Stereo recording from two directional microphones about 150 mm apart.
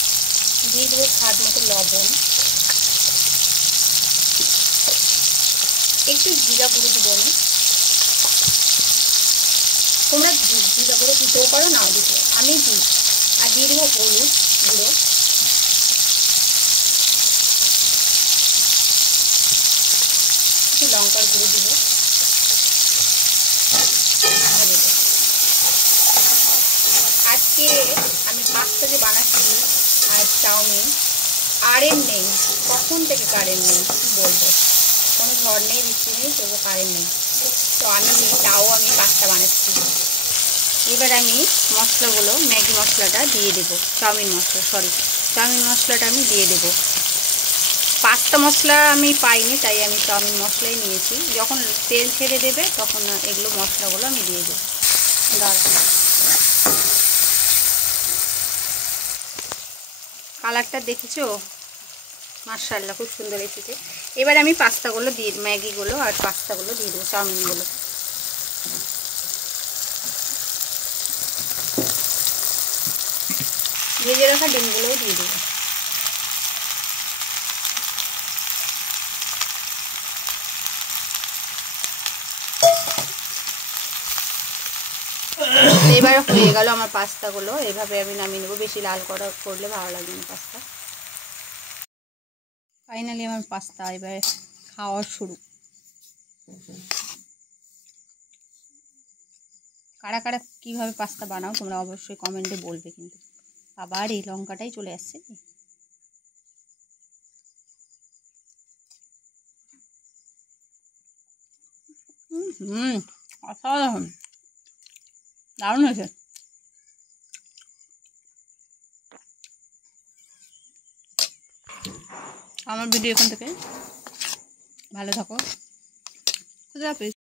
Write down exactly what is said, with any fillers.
দিয়ে দেবো স্বাদ মতো লবণ, একটু জিরা গুঁড়ো দেবো আমি। তোমরা জিরা গুঁড়ো দিতেও পারো, নাও দিতে, আমি দিই। আর দিয়ে দেবো হলুদ গুঁড়ো, একটু লঙ্কার গুঁড়ো দিব, আজকে আমি পাস্তা যে বানাচ্ছি আর চাউমিন, কারেন্ট নেই, কখন থেকে কারেন্ট নেই কি বলবো, কোনো ঝড় নেই বৃষ্টি নেই, তবু কারেন্ট নেই। তো আমি তাও আমি পাস্তা বানাচ্ছি। এবার আমি মশলাগুলো, ম্যাগি মশলাটা দিয়ে দেবো, চাউমিন মশলা সরি চাউমিন মশলাটা আমি দিয়ে দেবো। পাস্তা মশলা আমি পাইনি, তাই আমি চাউমিন মশলাই নিয়েছি। যখন তেল ছেড়ে দেবে তখন এগুলো মশলাগুলো আমি দিয়ে দেবো। দাঁড়া, কালারটা দেখেছো? মাশাআল্লাহ, খুব সুন্দর এসেছে। এবার আমি পাস্তাগুলো দিয়ে, ম্যাগিগুলো আর পাস্তাগুলো দিয়ে দেবো, চাউমিনগুলো। ভেজে রাখা ডিমগুলোও দিয়ে দেবো। এবার হয়ে গেল আমার পাস্তাগুলো, এইভাবে আমি নামিয়ে নেবো, বেশি লাল করা করলে ভালো লাগবে না পাস্তা। ফাইনালি আমার পাস্তা এবার খাওয়া শুরু। কারা কারা কীভাবে পাস্তা বানাও তোমরা অবশ্যই কমেন্টে বলবে। কিন্তু আবার এই লঙ্কাটাই চলে আসছে। হুম অসাধারণ, দারুণ হয়েছে। আমার ভিডিও এখান থেকে, ভালো থাকো, খুদা হাফেজ।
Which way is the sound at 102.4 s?
15° left (ahead or behind).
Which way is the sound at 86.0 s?
20° right (ahead or behind).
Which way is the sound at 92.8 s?
5° right (ahead or behind).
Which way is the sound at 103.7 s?
5° left (ahead or behind).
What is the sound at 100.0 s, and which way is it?
Speech, centre (ahead or behind).